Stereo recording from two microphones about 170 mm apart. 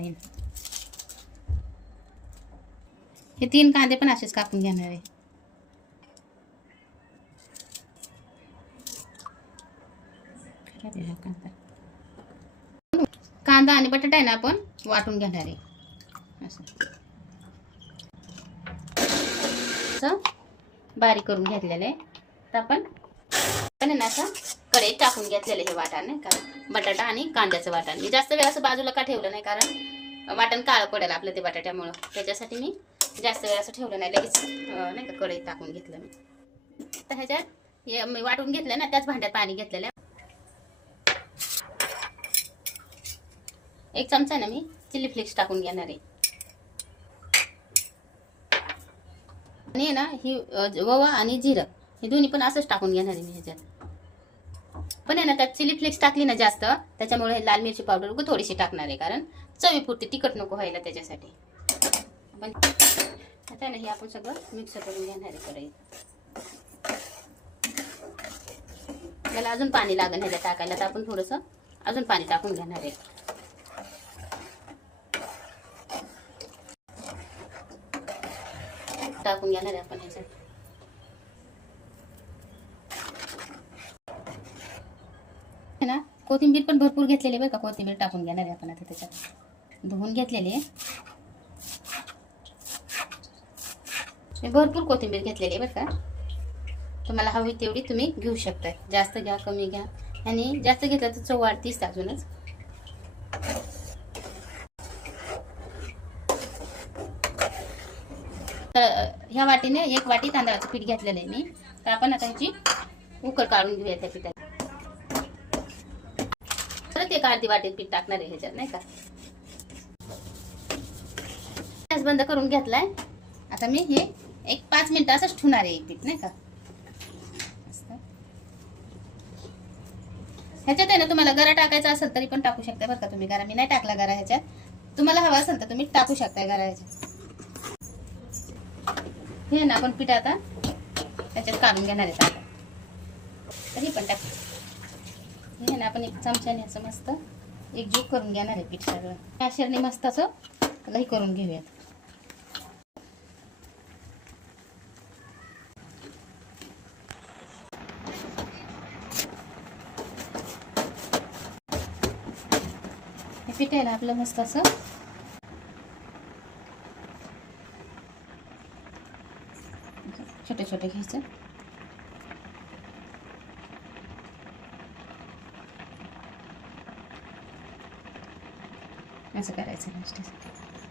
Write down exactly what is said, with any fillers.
हे तीन कांदे पण असेच कापून घेणार आहे. कांदा आणि बटाटा आहे ना आपण वाटून घेणार आहे असं असं बारीक करून घेतलेलं आहे. तर आपण पण ना असं कढईत टाकून घेतलेलं हे वाटण नाही का, बटाटा आणि कांद्याचं वाटण. मी जास्त वेळ असं बाजूला का ठेवलं नाही, कारण वाटण काळं पडेल आपलं ते बटाट्यामुळं, त्याच्यासाठी मी जास्त वेळ असं ठेवलं नाही, लगेच नाही का कढईत टाकून घेतलं मी. तर ह्याच्यात हे मी वाटून घेतलं ना, त्याच भांड्यात पाणी घेतलेलं आहे. एक चमचा ना मी चिली फ्लेक्स टाकून घेणार आहे. आणि ना ही ओवा आणि जिरं हे दोन्ही पण असंच टाकून घेणार आहे मी ह्याच्यात. पण आहे ना त्यात चिली फ्लेक्स टाकली ना जास्त, त्याच्यामुळे हे लाल मिरची पावडर थोडीशी टाकणार आहे, कारण चवीपुरती तिखट नको व्हायला त्याच्यासाठी. पण आता ना हे आपण सगळं मिक्स करून घेणार आहे कढईत. मला अजून पाणी लागेल ह्याच्यात टाकायला, तर आपण थोडंसं अजून पाणी टाकून घेणार आहे. टाकून घेणार आहे आपण ह्याच्यात. ना कोथिंबीर पण भरपूर घेतलेली बरं का, कोथिंबीर टाकून घेणार आहे आपण आता त्याच्यात. धुवून घेतलेली आहे मी, भरपूर कोथिंबीर घेतलेली आहे बरं का. तुम्हाला हवी तेवढी तुम्ही घेऊ शकता, जास्त घ्या कमी घ्या, आणि जास्त घेतलं तर चव वाढतीच अजूनच. तर ह्या वाटीने एक वाटी तांदळाचं पीठ घेतलेलं आहे मी. तर आपण आता ह्याची उकळ काढून घेऊया त्या पिठात. परत एक अर्धी वाटीत पीठ टाकणार आहे ह्याच्यात नाही का. गॅस बंद करून घेतलाय. आता मी हे एक पाच मिनिटं असंच ठेवणार आहे पीठ नाही का. ह्याच्यात आहे ना तुम्हाला गरा टाकायचा असेल तरी पण टाकू शकता बरं का तुम्ही. गरा मी नाही टाकला गरा ह्याच्यात, तुम्हाला हवा असेल तर तुम्ही टाकू शकता गरा ह्याच्यात. हे ना आपण पीठ आता त्याच्यात काढून घेणार आहे आता. तरी पण टाक हे ना आपण एक चमच्याने असं मस्त एकजीव करून घेणार आहे पीठ सगळं. अशाने मस्त असं लई करून घेऊयात. हे पीठ आहे ना आपलं मस्त असं छोटे छोटे घ्यायचं. असं करायचं.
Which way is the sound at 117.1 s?
10° left (ahead or behind).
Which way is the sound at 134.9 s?
55° left (ahead or behind).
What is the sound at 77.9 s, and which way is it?
Stir, 5° left (ahead or behind).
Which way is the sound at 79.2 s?
10° left (ahead or behind).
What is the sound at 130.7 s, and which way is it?
A woman's voice, 65° left (ahead or behind).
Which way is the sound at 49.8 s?
Centre (ahead or behind).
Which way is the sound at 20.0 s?
Centre (ahead or behind).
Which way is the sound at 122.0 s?
10° left (ahead or behind).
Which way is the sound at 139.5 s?
45° left (ahead or behind).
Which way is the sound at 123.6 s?
70° left (ahead or behind).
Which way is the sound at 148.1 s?
50° left (ahead or behind).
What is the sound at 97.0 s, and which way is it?
A woman's voice, centre (ahead or behind).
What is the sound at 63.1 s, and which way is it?
Speech, 10° left (ahead or behind).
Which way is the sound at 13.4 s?
45° left (ahead or behind).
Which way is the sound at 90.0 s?
35° left (ahead or behind).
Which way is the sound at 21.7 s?
45° left (ahead or behind).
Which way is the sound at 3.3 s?
50° left (ahead or behind).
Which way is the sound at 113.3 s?
15° left (ahead or behind).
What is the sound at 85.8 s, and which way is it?
A woman's voice, 40° left (ahead or behind).